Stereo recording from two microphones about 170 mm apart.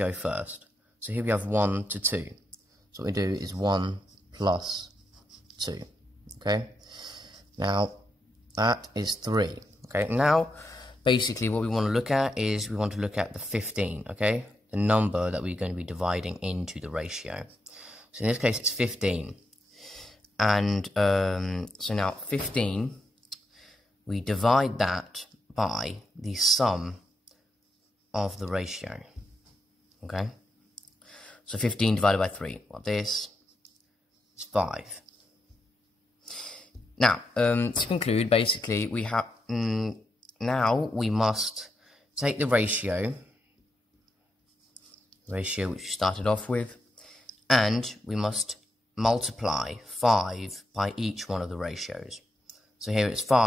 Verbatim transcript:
go first. So here we have one to two. So what we do is one plus two. Okay, now that is three. Okay, now basically what we want to look at is we want to look at the fifteen. Okay, the number that we're going to be dividing into the ratio. So in this case it's fifteen, and um, so now fifteen, we divide that by the sum of the ratio. Okay, so fifteen divided by three, well, this is five. Now, um, to conclude, basically, we have mm, now we must take the ratio, ratio which we started off with, and we must multiply five by each one of the ratios. So here it's five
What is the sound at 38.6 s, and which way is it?
Speech, 15° left (ahead or behind).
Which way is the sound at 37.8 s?
35° left (ahead or behind).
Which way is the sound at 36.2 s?
5° left (ahead or behind).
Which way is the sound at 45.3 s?
5° right (ahead or behind).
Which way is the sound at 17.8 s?
5° right (ahead or behind).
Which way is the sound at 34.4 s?
5° right (ahead or behind).